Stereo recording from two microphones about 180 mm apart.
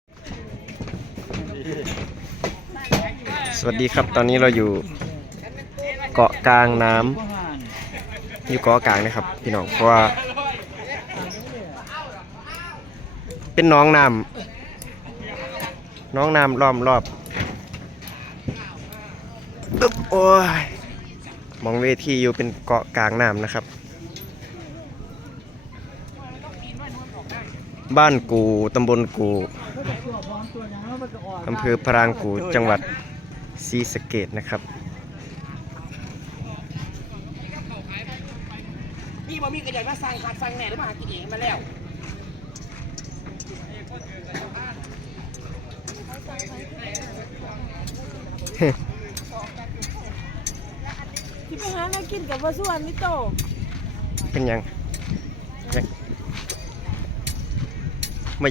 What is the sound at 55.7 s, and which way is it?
Speech, 75° right (ahead or behind).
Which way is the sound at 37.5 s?
55° right (ahead or behind).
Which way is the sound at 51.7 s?
30° left (ahead or behind).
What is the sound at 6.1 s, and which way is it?
Speech, 15° right (ahead or behind).